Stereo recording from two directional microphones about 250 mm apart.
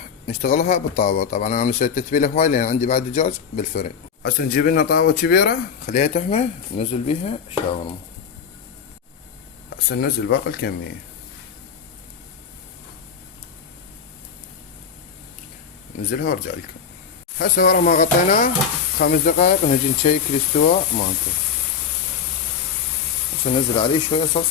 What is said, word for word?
نشتغلها بالطاوة. طبعا انا نسيت التتبيلة هواي لان عندي بعد دجاج بالفرن. هسه نجيب لنا طاوة كبيرة خليها تحمى ننزل بيها الشاورما. هسه ننزل باقي الكمية، ننزلها وارجع لكم. هسه ورا ما غطيناه خمس دقائق نجي نشيك الاستواء مالته. هسه ننزل عليه شوية صلصة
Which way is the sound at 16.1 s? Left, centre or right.
Left.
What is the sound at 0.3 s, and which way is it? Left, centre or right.
A man's voice, left.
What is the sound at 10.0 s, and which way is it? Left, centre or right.
A man's voice, left.